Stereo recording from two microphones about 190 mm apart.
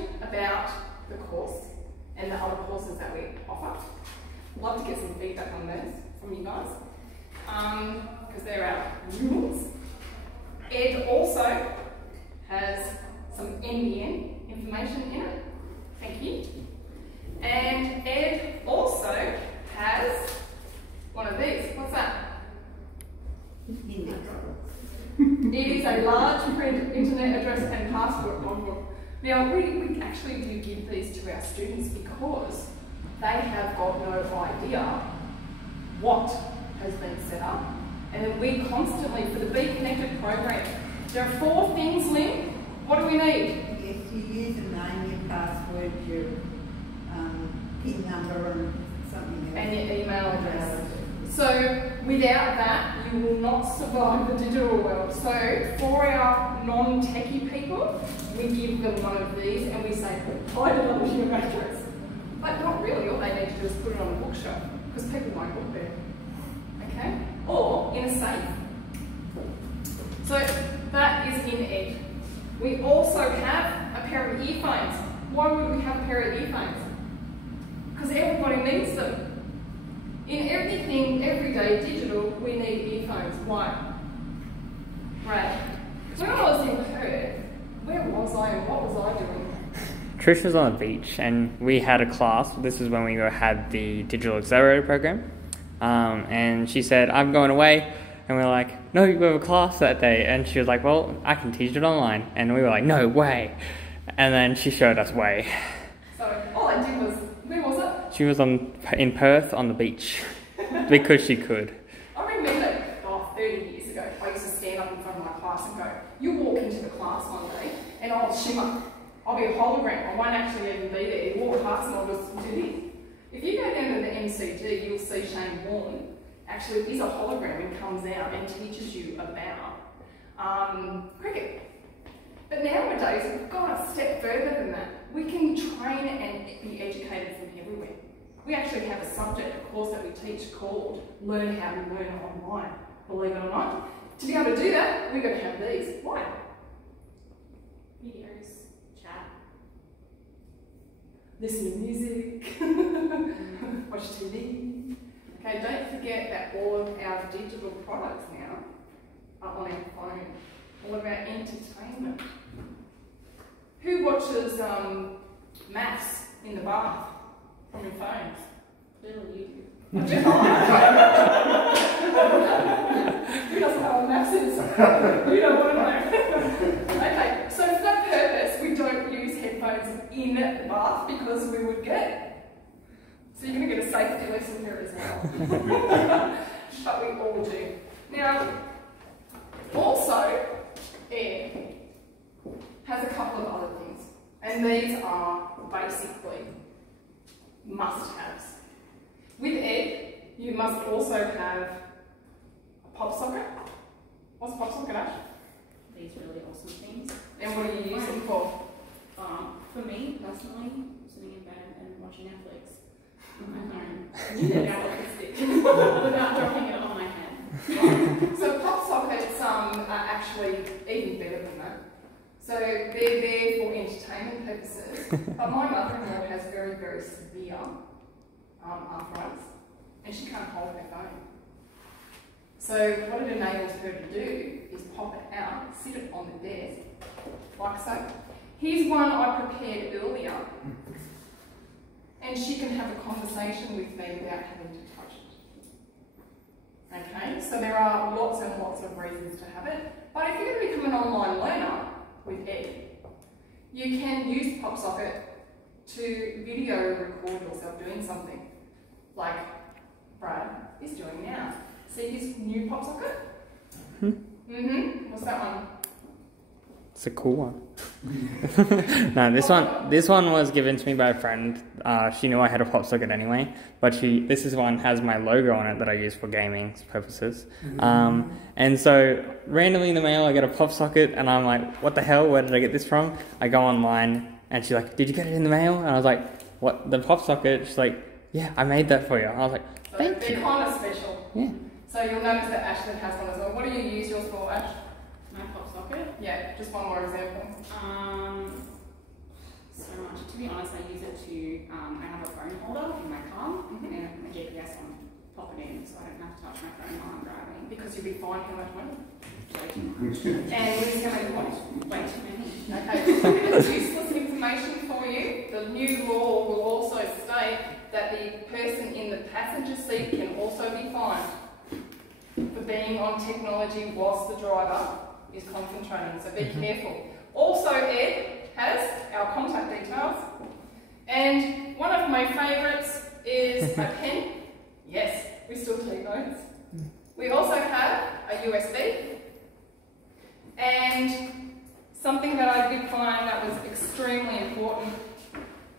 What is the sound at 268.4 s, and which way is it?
Speech, 30° right (ahead or behind).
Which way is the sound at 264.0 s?
30° right (ahead or behind).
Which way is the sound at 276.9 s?
20° right (ahead or behind).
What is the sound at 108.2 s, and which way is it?
Speech, 5° right (ahead or behind).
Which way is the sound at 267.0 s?
25° right (ahead or behind).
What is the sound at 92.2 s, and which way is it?
A man's voice, 5° right (ahead or behind).